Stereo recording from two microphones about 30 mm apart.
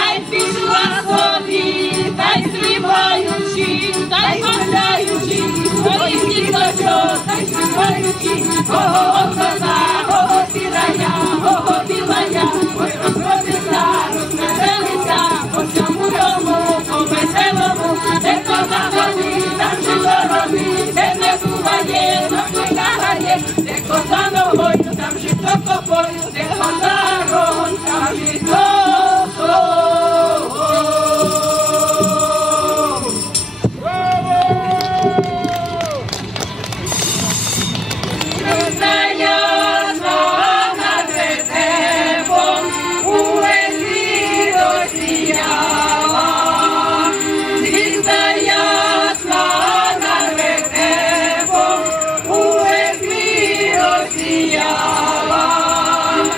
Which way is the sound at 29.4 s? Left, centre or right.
Centre.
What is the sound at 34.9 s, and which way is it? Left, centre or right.
Run, right.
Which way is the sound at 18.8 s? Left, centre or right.
Centre.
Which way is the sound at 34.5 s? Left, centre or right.
Centre.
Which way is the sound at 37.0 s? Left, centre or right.
Centre.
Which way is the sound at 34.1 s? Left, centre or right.
Centre.